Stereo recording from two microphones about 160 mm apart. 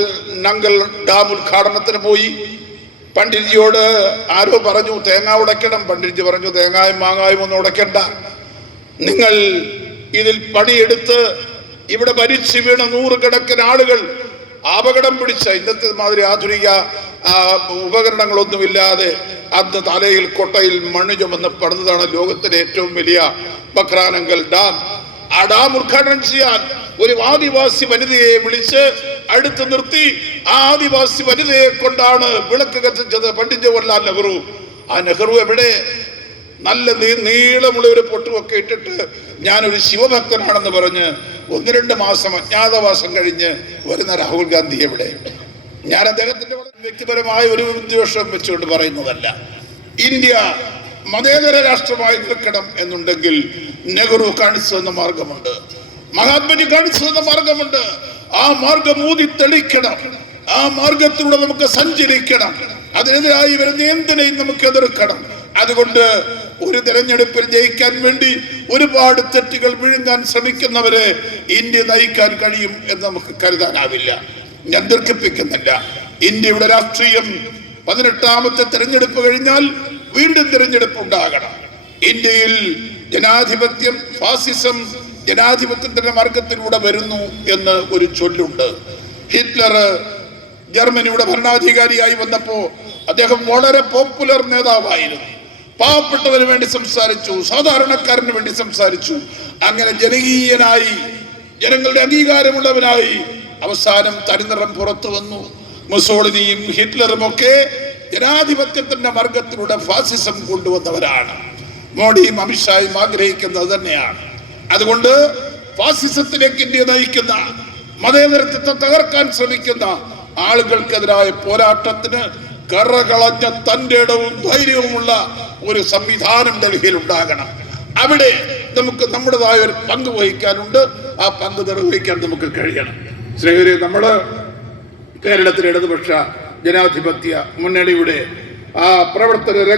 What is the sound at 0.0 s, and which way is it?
A man's voice, 65° left (ahead or behind).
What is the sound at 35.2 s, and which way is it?
A man's voice, 40° left (ahead or behind).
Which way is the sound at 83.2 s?
60° left (ahead or behind).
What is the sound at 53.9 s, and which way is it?
A man's voice, 65° left (ahead or behind).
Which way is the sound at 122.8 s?
60° left (ahead or behind).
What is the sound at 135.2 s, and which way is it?
A man's voice, 60° left (ahead or behind).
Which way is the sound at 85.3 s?
55° left (ahead or behind).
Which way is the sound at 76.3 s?
55° left (ahead or behind).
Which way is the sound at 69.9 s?
60° left (ahead or behind).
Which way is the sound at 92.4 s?
50° left (ahead or behind).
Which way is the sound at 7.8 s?
60° left (ahead or behind).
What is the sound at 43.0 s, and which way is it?
A man's voice, 60° left (ahead or behind).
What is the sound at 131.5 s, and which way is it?
A man's voice, 70° left (ahead or behind).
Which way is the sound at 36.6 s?
60° left (ahead or behind).